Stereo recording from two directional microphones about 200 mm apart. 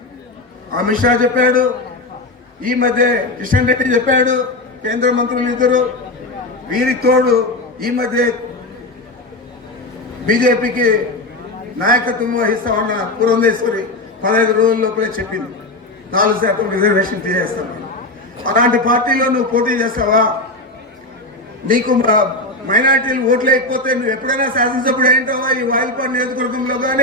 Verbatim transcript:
అమిత్ షా చెప్పాడు, ఈ మధ్య కిషన్ రెడ్డి చెప్పాడు, కేంద్ర మంత్రులు ఇద్దరు. వీరి తోడు ఈ మధ్య బీజేపీకి నాయకత్వం వహిస్తా ఉన్న పురంధేశ్వరి పదహైదు రోజుల లోపలే చెప్పింది నాలుగు శాతం రిజర్వేషన్ తీసేస్తాను. అలాంటి పార్టీలో నువ్వు పోటీ చేస్తావా? నీకు మైనార్టీలు ఓట్లు లేకపోతే నువ్వు ఎప్పుడైనా శాసనసభ్యుడు ఏంటావా ఈ వాయిల్పాడు నియోజకవర్గంలో కానీ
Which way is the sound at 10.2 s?
45° right (ahead or behind).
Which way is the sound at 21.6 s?
45° right (ahead or behind).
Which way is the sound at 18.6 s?
45° right (ahead or behind).